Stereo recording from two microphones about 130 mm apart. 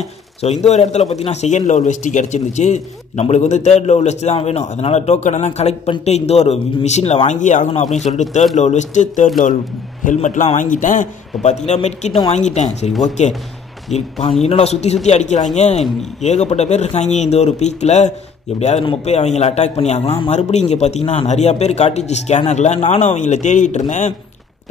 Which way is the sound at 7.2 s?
70° left (ahead or behind).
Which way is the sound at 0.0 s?
55° left (ahead or behind).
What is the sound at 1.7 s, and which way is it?
A man's voice, 70° left (ahead or behind).